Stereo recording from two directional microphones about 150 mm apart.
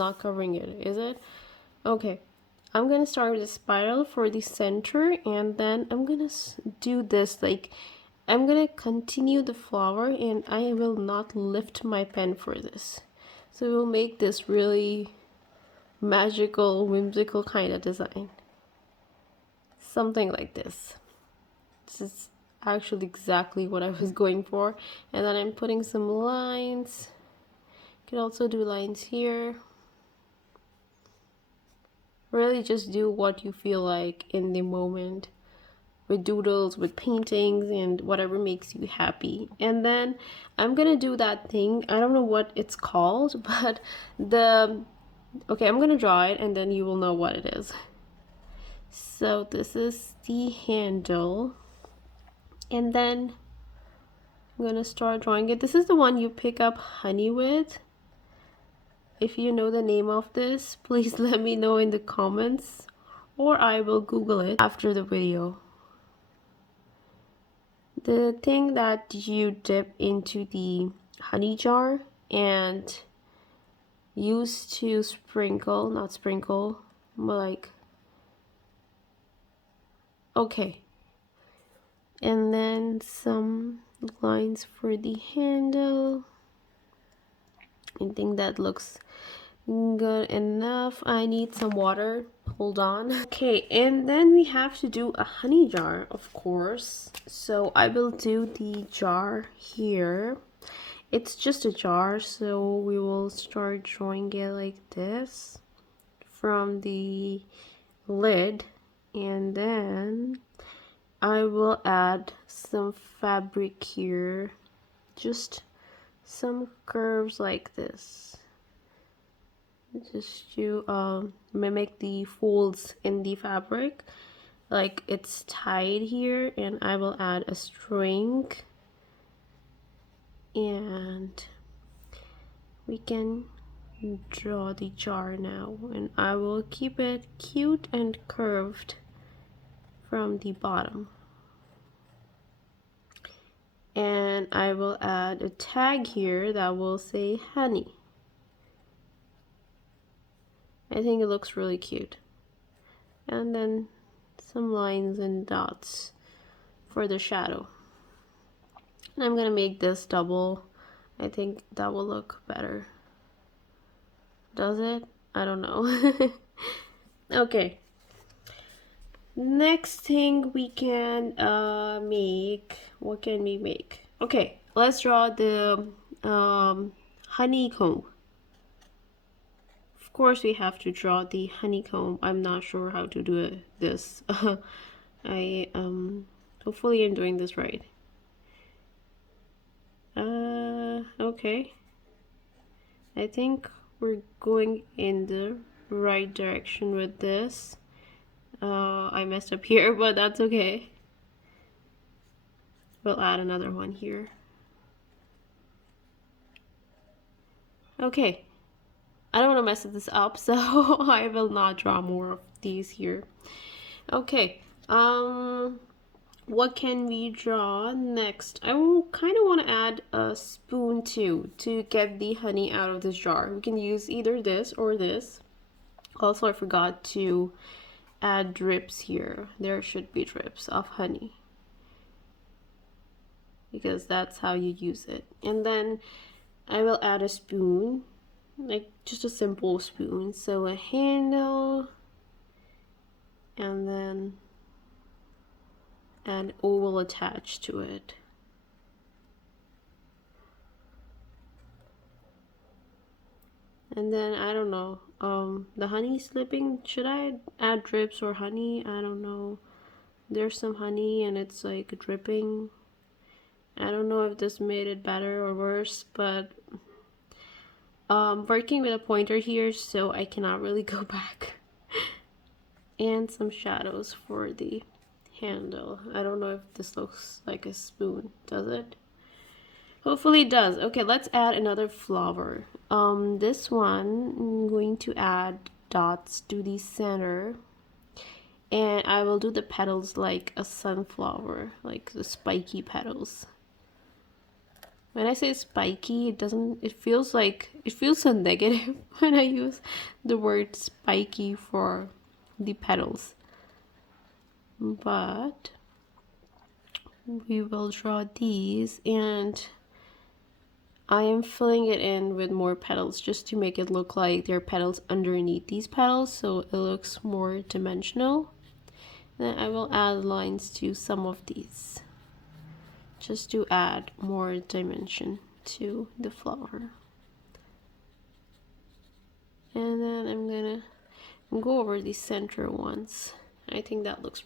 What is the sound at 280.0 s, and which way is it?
A woman's voice, 40° left (ahead or behind).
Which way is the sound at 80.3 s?
30° left (ahead or behind).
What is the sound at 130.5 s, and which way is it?
Speech, 30° left (ahead or behind).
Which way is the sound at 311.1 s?
35° left (ahead or behind).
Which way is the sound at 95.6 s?
25° left (ahead or behind).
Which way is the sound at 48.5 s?
35° left (ahead or behind).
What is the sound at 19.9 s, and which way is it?
Speech, 30° left (ahead or behind).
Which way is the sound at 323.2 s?
35° left (ahead or behind).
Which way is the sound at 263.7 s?
35° left (ahead or behind).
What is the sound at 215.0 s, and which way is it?
Humming, 35° left (ahead or behind).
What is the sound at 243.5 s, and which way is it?
Speech, 35° left (ahead or behind).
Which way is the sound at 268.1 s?
35° left (ahead or behind).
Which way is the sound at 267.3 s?
30° left (ahead or behind).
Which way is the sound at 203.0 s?
45° left (ahead or behind).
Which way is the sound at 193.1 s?
50° left (ahead or behind).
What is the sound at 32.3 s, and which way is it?
Speech, 30° left (ahead or behind).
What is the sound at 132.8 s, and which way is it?
Speech, 30° left (ahead or behind).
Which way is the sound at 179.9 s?
45° left (ahead or behind).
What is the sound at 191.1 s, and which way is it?
Speech, 50° left (ahead or behind).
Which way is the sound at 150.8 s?
30° left (ahead or behind).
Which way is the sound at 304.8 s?
30° left (ahead or behind).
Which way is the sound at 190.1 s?
45° left (ahead or behind).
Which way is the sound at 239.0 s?
35° left (ahead or behind).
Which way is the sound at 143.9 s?
25° left (ahead or behind).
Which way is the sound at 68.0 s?
30° left (ahead or behind).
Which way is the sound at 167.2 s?
30° left (ahead or behind).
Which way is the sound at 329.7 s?
35° left (ahead or behind).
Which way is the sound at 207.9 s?
45° left (ahead or behind).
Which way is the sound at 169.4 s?
40° left (ahead or behind).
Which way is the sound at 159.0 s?
30° left (ahead or behind).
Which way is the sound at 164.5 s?
25° left (ahead or behind).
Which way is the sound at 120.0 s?
25° left (ahead or behind).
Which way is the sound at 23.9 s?
35° left (ahead or behind).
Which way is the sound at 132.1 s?
30° left (ahead or behind).